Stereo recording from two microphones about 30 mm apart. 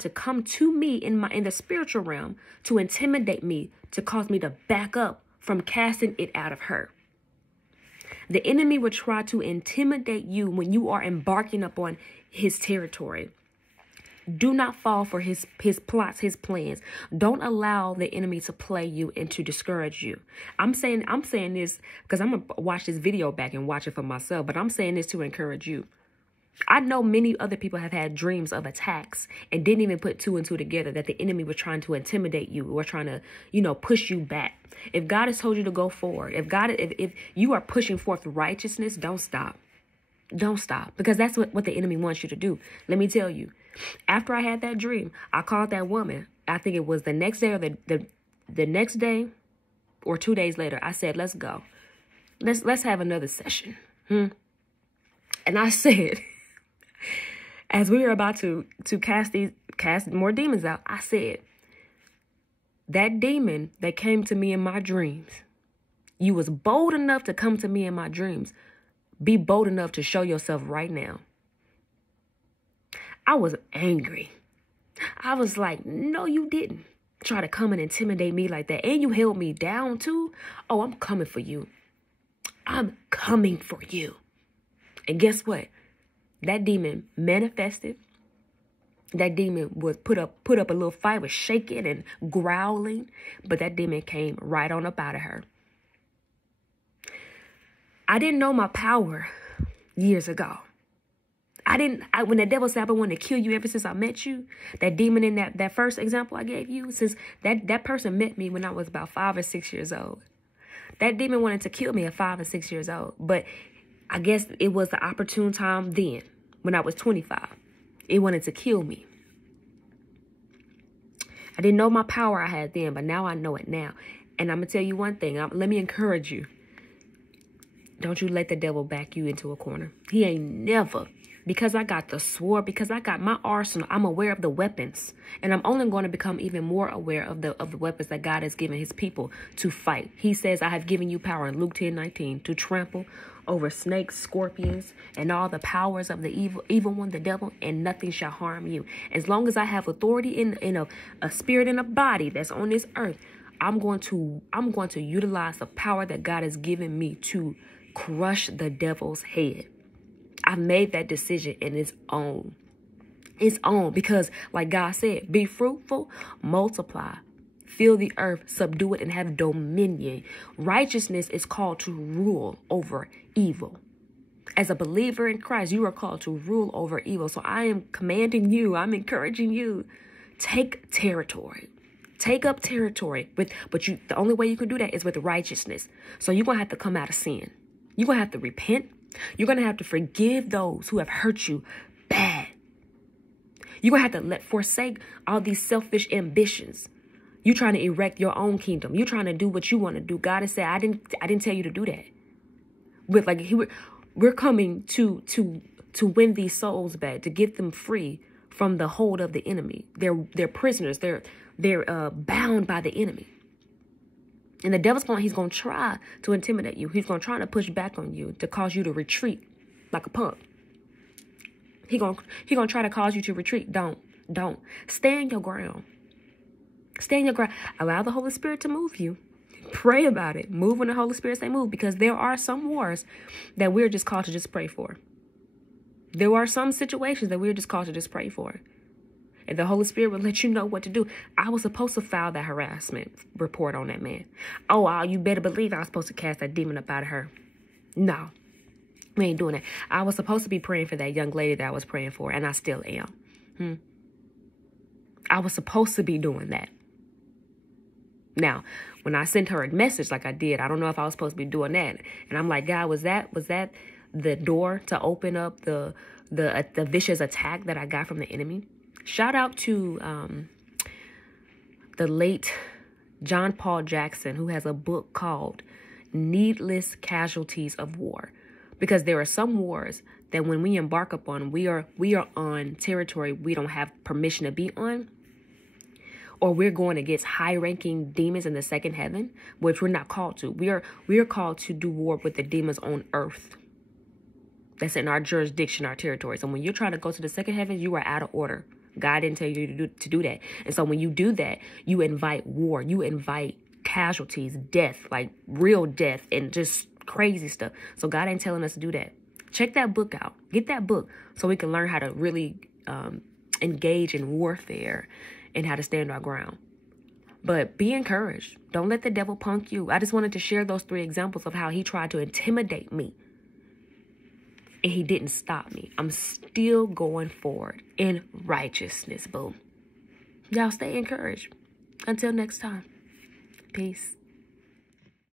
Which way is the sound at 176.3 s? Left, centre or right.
Right.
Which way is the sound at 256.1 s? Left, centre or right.
Right.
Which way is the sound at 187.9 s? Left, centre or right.
Right.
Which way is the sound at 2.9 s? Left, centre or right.
Right.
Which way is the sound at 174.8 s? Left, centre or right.
Right.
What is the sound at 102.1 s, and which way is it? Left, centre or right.
Speech, right.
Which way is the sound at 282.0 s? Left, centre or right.
Right.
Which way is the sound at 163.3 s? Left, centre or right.
Right.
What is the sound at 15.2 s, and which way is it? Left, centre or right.
A woman's voice, right.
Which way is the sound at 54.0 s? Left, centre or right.
Right.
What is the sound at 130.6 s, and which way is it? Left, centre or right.
Speech, right.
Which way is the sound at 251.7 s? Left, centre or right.
Right.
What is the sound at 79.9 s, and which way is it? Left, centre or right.
Speech, right.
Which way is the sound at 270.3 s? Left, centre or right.
Right.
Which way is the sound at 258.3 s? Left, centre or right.
Right.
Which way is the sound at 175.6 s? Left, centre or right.
Right.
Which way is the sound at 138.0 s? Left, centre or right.
Right.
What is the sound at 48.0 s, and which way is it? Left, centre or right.
Speech, right.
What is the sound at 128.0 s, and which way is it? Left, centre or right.
A woman's voice, right.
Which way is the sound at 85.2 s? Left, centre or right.
Right.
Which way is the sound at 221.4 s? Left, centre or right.
Right.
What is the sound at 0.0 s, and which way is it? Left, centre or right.
A woman's voice, right.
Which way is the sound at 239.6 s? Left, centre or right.
Right.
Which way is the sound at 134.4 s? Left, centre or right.
Right.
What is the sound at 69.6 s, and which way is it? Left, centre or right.
Speech, right.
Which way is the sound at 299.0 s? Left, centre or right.
Right.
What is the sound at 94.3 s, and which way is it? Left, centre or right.
Speech, right.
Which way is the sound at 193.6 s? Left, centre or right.
Right.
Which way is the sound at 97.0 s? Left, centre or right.
Right.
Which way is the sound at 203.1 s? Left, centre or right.
Right.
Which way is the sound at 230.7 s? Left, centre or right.
Right.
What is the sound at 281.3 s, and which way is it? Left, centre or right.
Speech, right.